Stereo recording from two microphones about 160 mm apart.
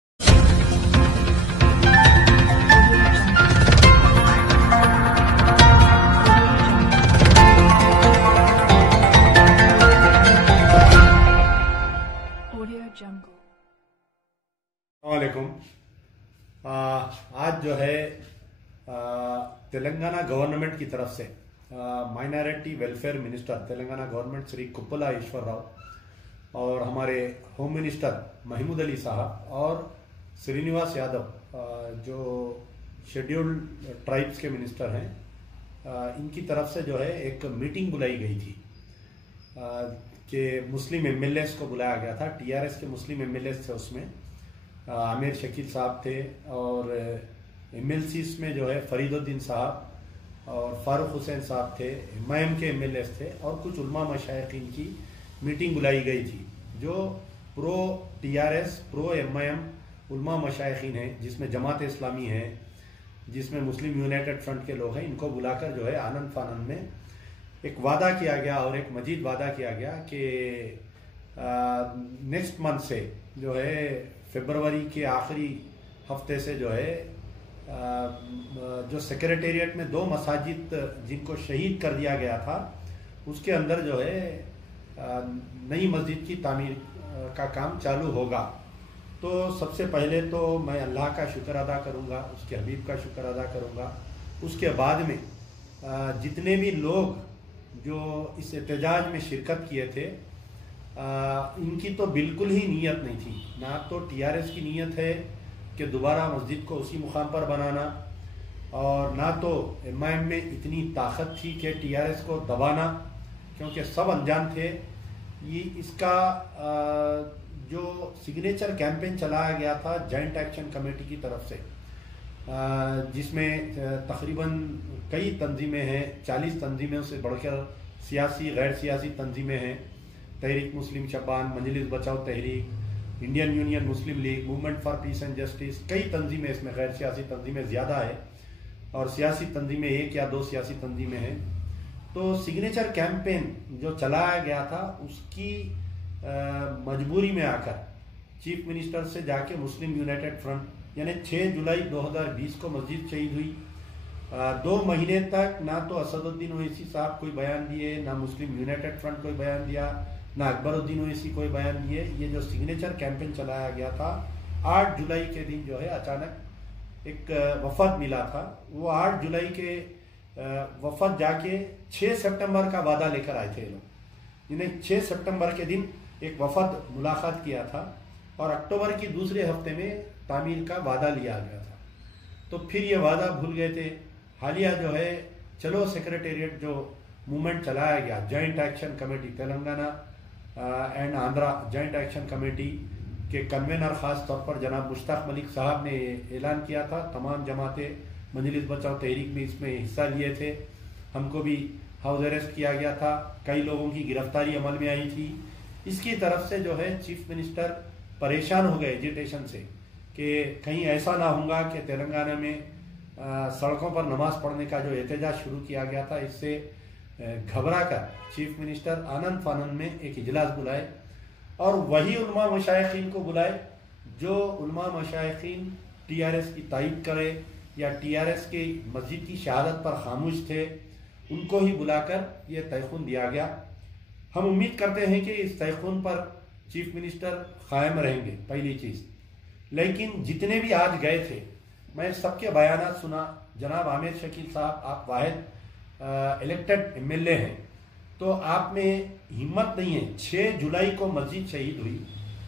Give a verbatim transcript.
अस्सलामुअलैकुम। आज जो है तेलंगाना गवर्नमेंट की तरफ से minority welfare minister Telangana government Shri कुप्पला ईश्वर राव और हमारे होम मिनिस्टर महमूद अली साहब और श्रीनिवास यादव जो शेड्यूल्ड ट्राइब्स के मिनिस्टर हैं, इनकी तरफ से जो है एक मीटिंग बुलाई गई थी कि मुस्लिम एमएलएस को बुलाया गया था। टीआरएस के मुस्लिम एमएलएस थे, उसमें आमिर शकील साहब थे और एमएलसीज में जो है फरीदुद्दीन साहब और फारूक हुसैन साहब थे, एमआईएम के एमएलएस थे और कुछ उलमा मशाइखीन की मीटिंग बुलाई गई थी जो प्रो टीआरएस प्रो एमआईएम उलमा मशाइखीन हैं, जिसमें जमात इस्लामी है, जिसमें मुस्लिम यूनाइटेड फ्रंट के लोग हैं। इनको बुलाकर जो है आनंद फानंद में एक वादा किया गया और एक मजीद वादा किया गया कि नेक्स्ट मंथ से जो है फरवरी के आखिरी हफ्ते से जो है आ, जो सेक्रेटेरिएट में दो मसाजिद जिनको शहीद कर दिया गया था, उसके अंदर जो है नई मस्जिद की तामीर का काम चालू होगा। तो सबसे पहले तो मैं अल्लाह का शुक्र अदा करूंगा, उसके हबीब का शुक्र अदा करूंगा। उसके बाद में आ, जितने भी लोग जो इस एहतजाज में शिरकत किए थे, आ, इनकी तो बिल्कुल ही नीयत नहीं थी। ना तो टीआरएस की नीयत है कि दोबारा मस्जिद को उसी मुकाम पर बनाना, और ना तो एमआईएम में इतनी ताकत थी कि टीआरएस को दबाना, क्योंकि सब अनजान थे। ये इसका आ, जो सिग्नेचर कैंपेन चलाया गया था जॉइंट एक्शन कमेटी की तरफ से, आ, जिसमें तकरीबन कई तंजीमें हैं, चालीस तंजीमें से बढ़कर सियासी गैर सियासी तंजीमें हैं, तहरीक मुस्लिम शबान, मजलिस बचाओ तहरीक, Indian union Muslim league, movement for piece and justice, कई तंजीमें इसमें, गैर सियासी तंजीमें ज़्यादा है और सियासी तंजीमें एक या दो सियासी तंजीमें हैं। तो सिग्नेचर कैंपेन जो चलाया गया था उसकी आ, मजबूरी में आकर चीफ मिनिस्टर से जाके मुस्लिम यूनाइटेड फ्रंट, यानी छह जुलाई दो हज़ार बीस को मस्जिद शहीद हुई, आ, दो महीने तक ना तो असदुद्दीन ओवैसी साहब कोई बयान दिए, ना मुस्लिम यूनाइटेड फ्रंट कोई बयान दिया, ना अकबरुद्दीन ओवैसी कोई बयान दिए। ये जो सिग्नेचर कैंपेन चलाया गया था, आठ जुलाई के दिन जो है अचानक एक वफद मिला था। वो आठ जुलाई के वफद जाके छह सितंबर का वादा लेकर आए थे लोग। इन्हें छह सितंबर के दिन एक वफद मुलाकात किया था और अक्टूबर की दूसरे हफ्ते में तामीर का वादा लिया गया था। तो फिर ये वादा भूल गए थे। हालिया जो है चलो सेक्रेटेरिएट जो मूवमेंट चलाया गया, joint action committee Telangana and Andhra joint action committee के कन्वेनर खास तौर पर जनाब मुश्ताक मलिक साहब ने ऐलान किया था। तमाम जमातें मजलिस बचाओ तहरीक में इसमें हिस्सा लिए थे। हमको भी हाउस अरेस्ट किया गया था, कई लोगों की गिरफ्तारी अमल में आई थी। इसकी तरफ से जो है चीफ मिनिस्टर परेशान हो गए एजिटेशन से कि कहीं ऐसा ना होगा कि तेलंगाना में आ, सड़कों पर नमाज पढ़ने का जो एहतजाज शुरू किया गया था, इससे घबरा कर चीफ मिनिस्टर आनंद फानंद में एक इजलास बुलाए और वही उलमा मशाइखीन को बुलाए जो उलमा मशाइखीन टीआरएस की तायीद करे या टीआरएस के मस्जिद की शहादत पर खामोश थे, उनको ही बुलाकर यह तयखुन दिया गया। हम उम्मीद करते हैं कि इस तयखुन पर चीफ मिनिस्टर कायम रहेंगे, पहली चीज़। लेकिन जितने भी आज गए थे, मैं सबके बयानात सुना। जनाब आमिर शकील साहब, आप वाहिद इलेक्टेड एमएलए हैं, तो आप में हिम्मत नहीं है। छह जुलाई को मस्जिद शहीद हुई,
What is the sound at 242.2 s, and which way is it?
A man's voice, 5° right (ahead or behind).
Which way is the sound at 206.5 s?
10° right (ahead or behind).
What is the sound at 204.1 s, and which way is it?
Speech, 5° right (ahead or behind).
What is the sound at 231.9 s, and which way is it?
A man's voice, 5° right (ahead or behind).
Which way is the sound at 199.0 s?
5° right (ahead or behind).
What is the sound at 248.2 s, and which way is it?
A man's voice, 15° right (ahead or behind).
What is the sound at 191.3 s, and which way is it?
Speech, 5° right (ahead or behind).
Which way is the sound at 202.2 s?
5° right (ahead or behind).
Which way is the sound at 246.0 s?
10° right (ahead or behind).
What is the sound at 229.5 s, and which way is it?
Speech, 5° right (ahead or behind).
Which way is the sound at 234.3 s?
10° right (ahead or behind).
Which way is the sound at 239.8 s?
10° right (ahead or behind).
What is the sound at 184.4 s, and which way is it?
Speech, 5° right (ahead or behind).